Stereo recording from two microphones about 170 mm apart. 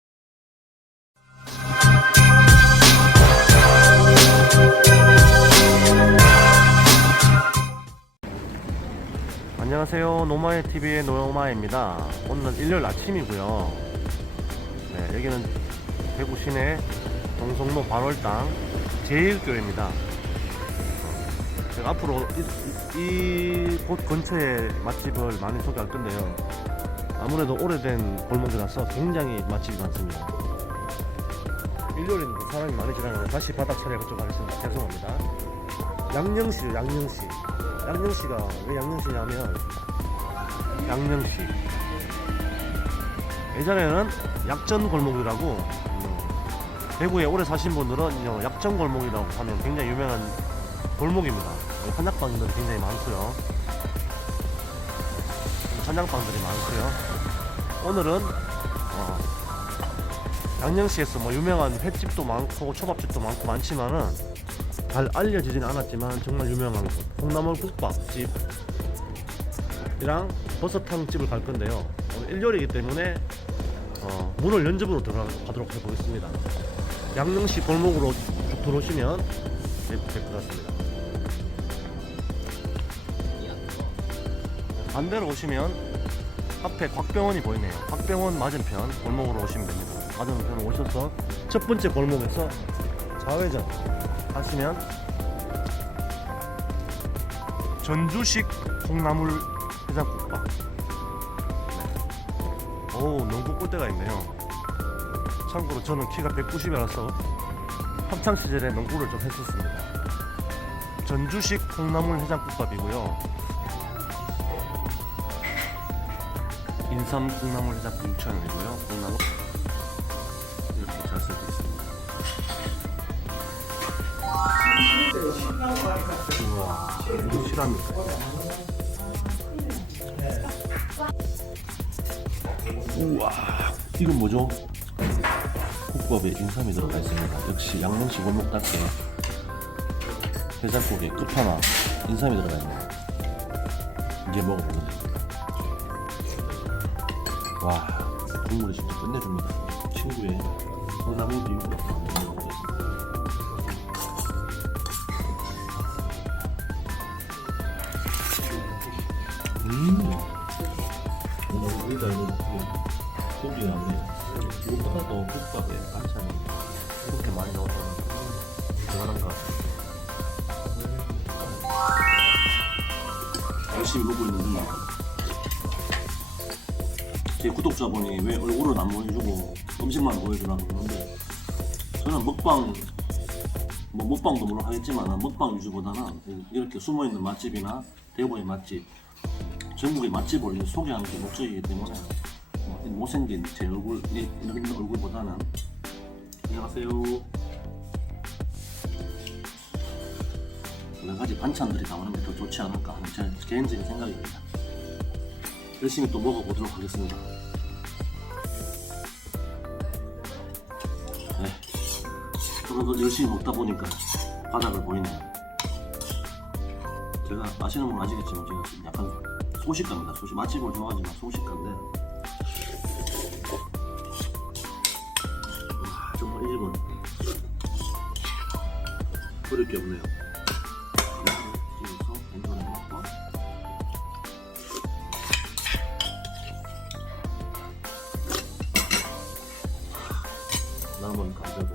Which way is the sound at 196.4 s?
Centre (ahead or behind).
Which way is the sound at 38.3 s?
20° right (ahead or behind).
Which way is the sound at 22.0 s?
Centre (ahead or behind).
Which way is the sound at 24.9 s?
Centre (ahead or behind).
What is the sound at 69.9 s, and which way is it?
Speech, centre (ahead or behind).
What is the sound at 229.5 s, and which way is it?
Speech, centre (ahead or behind).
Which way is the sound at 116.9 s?
Centre (ahead or behind).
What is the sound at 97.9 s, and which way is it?
Speech, centre (ahead or behind).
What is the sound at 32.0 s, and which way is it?
Speech, centre (ahead or behind).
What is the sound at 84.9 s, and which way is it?
Speech, centre (ahead or behind).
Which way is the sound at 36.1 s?
15° right (ahead or behind).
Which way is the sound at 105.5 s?
Centre (ahead or behind).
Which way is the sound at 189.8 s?
Centre (ahead or behind).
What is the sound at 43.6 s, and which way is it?
Speech, 10° right (ahead or behind).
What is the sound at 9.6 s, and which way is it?
Speech, 10° right (ahead or behind).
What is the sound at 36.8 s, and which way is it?
Speech, centre (ahead or behind).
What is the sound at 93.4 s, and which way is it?
Speech, 20° left (ahead or behind).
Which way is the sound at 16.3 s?
10° right (ahead or behind).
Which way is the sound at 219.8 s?
Centre (ahead or behind).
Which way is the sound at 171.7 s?
5° left (ahead or behind).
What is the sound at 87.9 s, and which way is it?
Speech, centre (ahead or behind).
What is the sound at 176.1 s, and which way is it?
Speech, centre (ahead or behind).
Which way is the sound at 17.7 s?
5° right (ahead or behind).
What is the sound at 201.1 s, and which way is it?
Speech, centre (ahead or behind).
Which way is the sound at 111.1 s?
Centre (ahead or behind).